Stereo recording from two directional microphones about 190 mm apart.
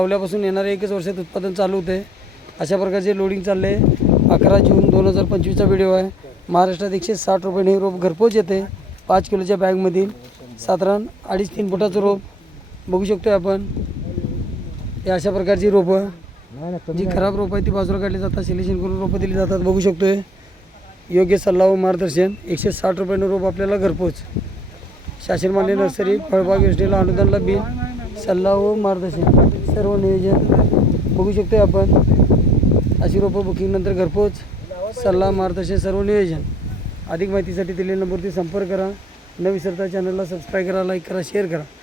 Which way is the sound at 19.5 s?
25° right (ahead or behind).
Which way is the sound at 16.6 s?
25° left (ahead or behind).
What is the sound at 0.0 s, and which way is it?
Speech, 5° left (ahead or behind).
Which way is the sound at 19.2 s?
5° right (ahead or behind).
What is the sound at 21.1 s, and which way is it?
Speech, 10° right (ahead or behind).